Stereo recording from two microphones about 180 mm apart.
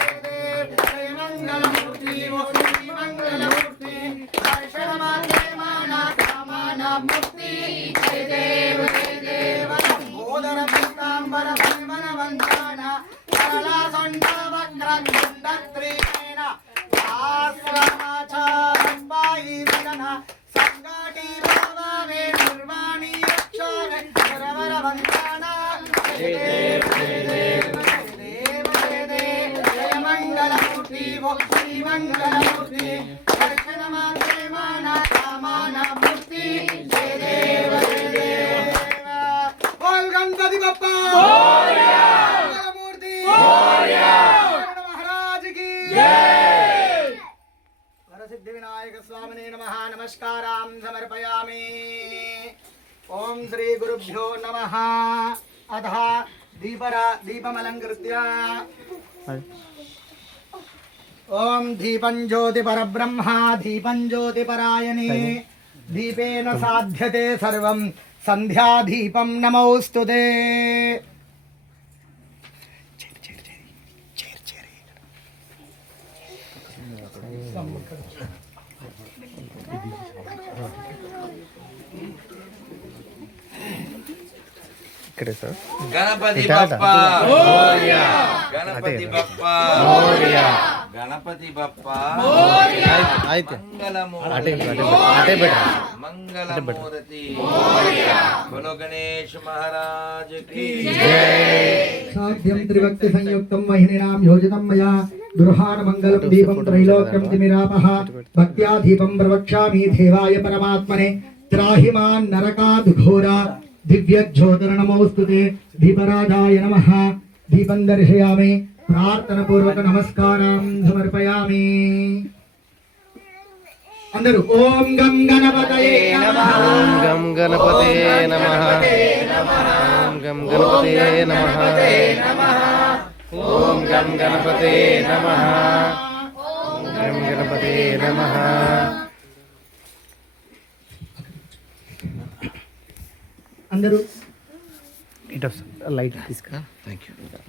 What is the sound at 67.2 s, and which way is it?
Speech, 20° right (ahead or behind).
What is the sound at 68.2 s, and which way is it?
Speech, 50° right (ahead or behind).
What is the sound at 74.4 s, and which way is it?
Whispering, 25° right (ahead or behind).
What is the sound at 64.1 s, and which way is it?
Speech, 50° left (ahead or behind).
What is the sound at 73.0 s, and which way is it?
Whispering, 55° right (ahead or behind).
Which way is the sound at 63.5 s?
25° left (ahead or behind).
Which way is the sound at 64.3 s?
30° left (ahead or behind).